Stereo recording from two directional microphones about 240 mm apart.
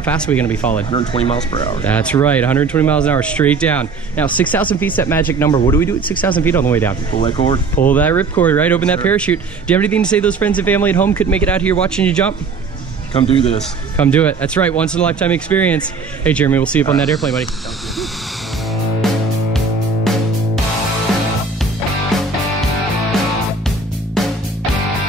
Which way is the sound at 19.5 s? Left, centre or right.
Centre.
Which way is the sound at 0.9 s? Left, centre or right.
Left.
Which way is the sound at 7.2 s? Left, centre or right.
Left.